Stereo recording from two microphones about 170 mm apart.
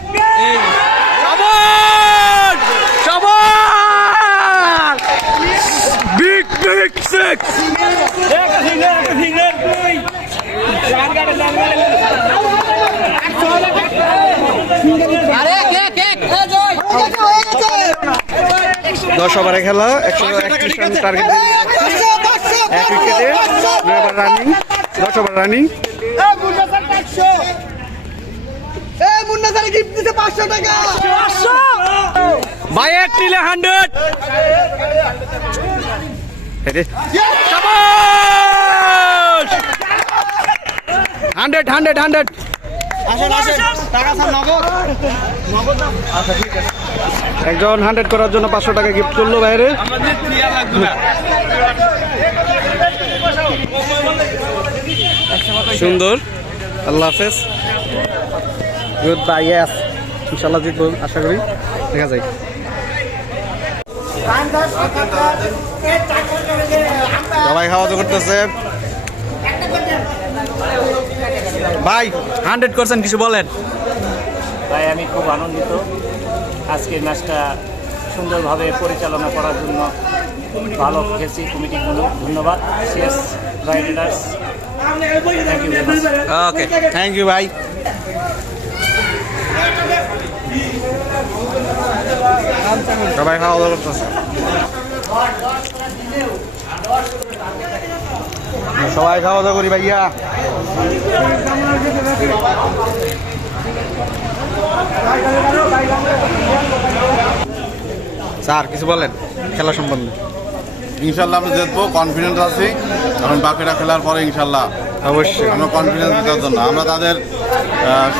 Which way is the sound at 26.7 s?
75° right (ahead or behind).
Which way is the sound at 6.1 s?
15° right (ahead or behind).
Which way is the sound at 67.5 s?
5° right (ahead or behind).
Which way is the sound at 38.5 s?
15° right (ahead or behind).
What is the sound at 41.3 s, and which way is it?
Speech, 5° right (ahead or behind).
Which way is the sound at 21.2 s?
30° right (ahead or behind).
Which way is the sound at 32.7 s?
10° right (ahead or behind).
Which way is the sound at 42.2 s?
35° right (ahead or behind).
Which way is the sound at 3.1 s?
5° left (ahead or behind).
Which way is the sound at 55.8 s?
5° left (ahead or behind).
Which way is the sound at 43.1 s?
45° right (ahead or behind).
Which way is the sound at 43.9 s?
55° right (ahead or behind).